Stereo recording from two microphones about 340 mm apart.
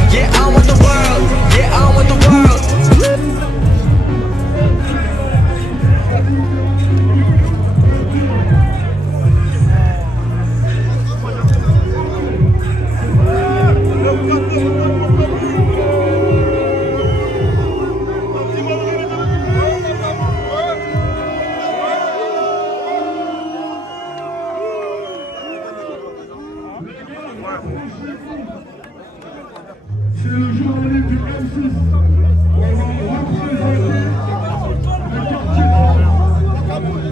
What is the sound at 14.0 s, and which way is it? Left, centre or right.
Music, left.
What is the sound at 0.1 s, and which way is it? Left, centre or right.
Music, centre.